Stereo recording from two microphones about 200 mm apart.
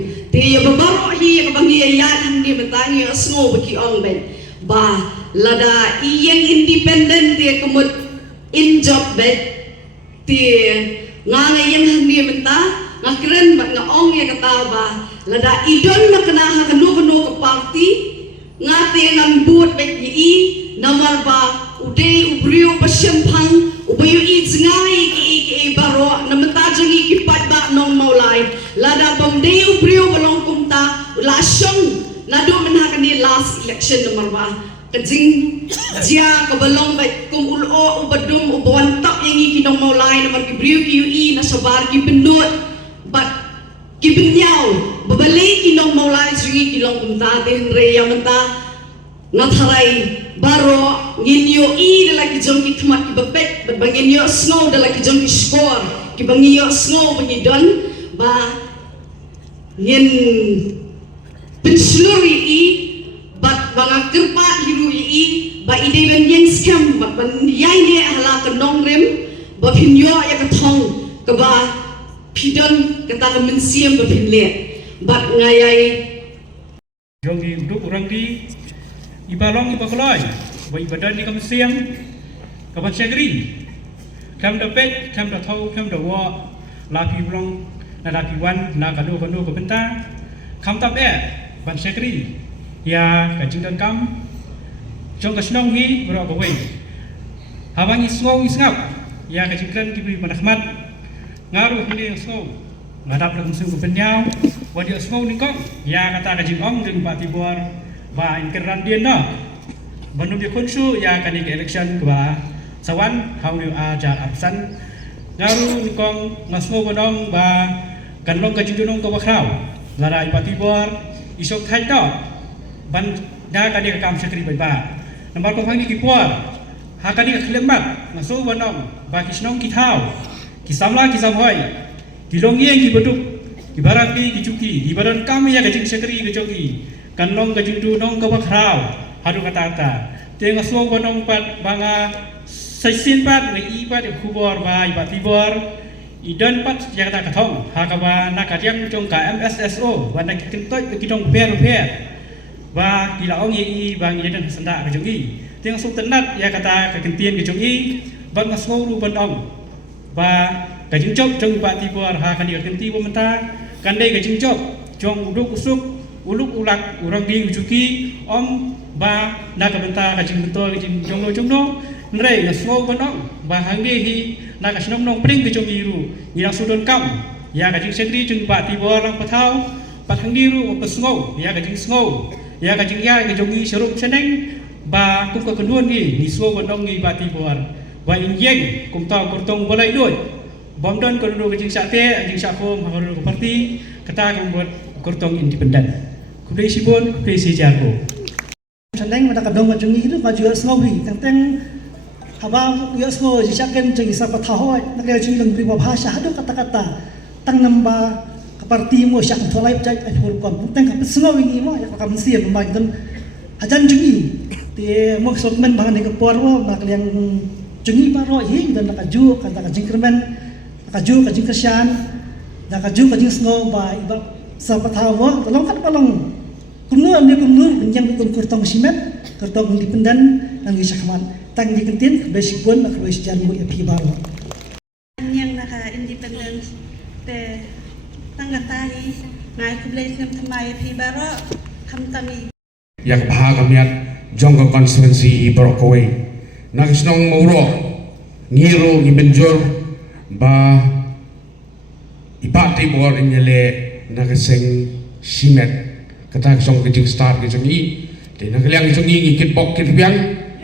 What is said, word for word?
Te babaro hi kabangiyan ni betani asngo baki ongben ba lada iyang independent te kumut in job bed te ngangayang handi menta ngakren bat nga ong ya kata ba lada idon makna ha kanu kanu ke party ngate ngambut bek yi namar ba ude ubriu pasyempang ubayu i zingai ki ki baro namata jangi ki pat ba nong maulai lada bomde ubriu balong kumta lasong nadu menhakan di last election namar ba kajing dia kebalong baik kum ulo ubadum ubawantak yang iki nong maulai namar ki briu ki ui na sabar ki benut bat ki benyau babalik ki nong maulai sri ki long kumta den re yang menta ngatharai baro nginyo i dala ki jong ki khmat ki bapet bat banginyo snow dala ki jong ki score ki banginyo snow bangidon ba ngin pensluri i bat banga kerpat hiru i ba ide ben yen scam bat ban yai ne hala ka nong rem ba pinyo ya ka thong ka ba pidon kata ka mensiam ba pinle bat ngayai jong ki untuk orang di ibalong ibakoloi bai badan ni kam siang kapan segri kam da pet kam da thau kam da wa la pi blong na la pi wan na ka do ka do ka benta kam tap e ban segri ya ka jing dan kam jong ka snong hi bro ka wei habang isngau isngap ya ka jingkan ki bri manahmat ngaru ni isngau ngadap la kumsu ka penyau wa dia isngau ni kong ya kata ka jing ong jeng ba ti bor ba ingkeran dia no banum dia konsu ya kan ke election ke ba sawan hau ni aja absan ngaru kong ngasmo godong ba kan long ka jinjunong ka bakrau lara ipati bor isok thai do ban da ka dia kam sekri bai ba nambar ko phang ni ki por ha ka ni khlemat ngaso bonong ba kisnong ki thau ki samla ki samhoi ki longieng ki beduk ki barati ki cuki di badan kami ya ka jing sekri ke jogi kan long ka jindu nong ka bakrau hadu kata ta te ngaso bonong pat banga saisin pat ngi pat khubor ba ipati bor idan pat ya kata kathong ha ka ba na ka yang jong ka M S S O ba na ki kentoi ki dong per per ba ki la ong yi bang ye dan senda ka jongi te ngaso tenat ya kata ka kentien ki jongi ba ngaso ru bonong ba ka jing jok jong ipati bor ha kan di kenti bo menta kan dei ka jing jok jong uduk usuk uluk ulak urang di ujuki om ba na ka benta ka jing betul jing jongno jongno nrei na slow bonong ba hang de hi na ka snom nong pring ke jong iru ira sudon kam ya ka jing sekri jung ba ti bor lang pathau pat hang diru pa sngo ya ka jing sngo ya ka jing ya ke jong i serup seneng ba kum ka kenuan ni ni slow bonong ni ba ti bor ba in yeng kum ta kortong bolai doi bom don ko do ka jing sa te jing sa khom ha ko parti kata kum buat kortong independen kudai sibon kudai sejago seneng mata kadong majung itu maju snowi tentang haba ya snow jisaken jeng isa pathahoi nak ya jing leng priwa bahasa hadu kata-kata tang namba ka parti mo syak tholai jai ai for kom tentang ka snowi ni mo ya ka mensia memang dan ajan jungi te mo sokmen bangan ni ka porwo nak yang jungi baro hi dan nak ju kata ka jingkermen ka ju ka jingkersian nak ju ka jing snow ba iba sa pathawo tolong kan palong kumnu ambil kumnu yang bikin kertong simet kertong independen nang bisa kaman tang dikentin basic pun nak wis jarmu ya pi baro yang naka independen te tangatai ngai kublai sem thamai pi baro hamtami yak bahagamiat jonggo konstituensi Brokowe nagisnong mauro ngiro ibenjor ba ipati bor nyele nagaseng simet kata song kejing start kejing i de nak liang kejing i kit bok kit biang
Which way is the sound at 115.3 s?
50° right (ahead or behind).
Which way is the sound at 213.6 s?
50° right (ahead or behind).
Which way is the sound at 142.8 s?
50° right (ahead or behind).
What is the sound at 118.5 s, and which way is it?
A man's voice, 50° right (ahead or behind).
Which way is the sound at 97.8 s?
50° right (ahead or behind).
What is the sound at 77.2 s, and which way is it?
A man's voice, 45° right (ahead or behind).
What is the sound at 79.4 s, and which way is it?
A man's voice, 45° right (ahead or behind).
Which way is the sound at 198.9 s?
55° right (ahead or behind).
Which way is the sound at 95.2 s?
45° right (ahead or behind).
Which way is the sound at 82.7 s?
45° right (ahead or behind).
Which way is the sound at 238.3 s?
50° right (ahead or behind).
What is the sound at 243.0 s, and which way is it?
A man's voice, 50° right (ahead or behind).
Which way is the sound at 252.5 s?
55° right (ahead or behind).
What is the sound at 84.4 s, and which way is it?
A man's voice, 45° right (ahead or behind).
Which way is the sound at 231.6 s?
55° right (ahead or behind).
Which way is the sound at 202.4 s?
50° right (ahead or behind).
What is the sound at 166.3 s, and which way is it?
A man's voice, 50° right (ahead or behind).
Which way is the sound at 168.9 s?
50° right (ahead or behind).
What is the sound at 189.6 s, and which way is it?
A man's voice, 50° right (ahead or behind).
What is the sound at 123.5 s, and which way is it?
A man's voice, 50° right (ahead or behind).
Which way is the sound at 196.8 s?
50° right (ahead or behind).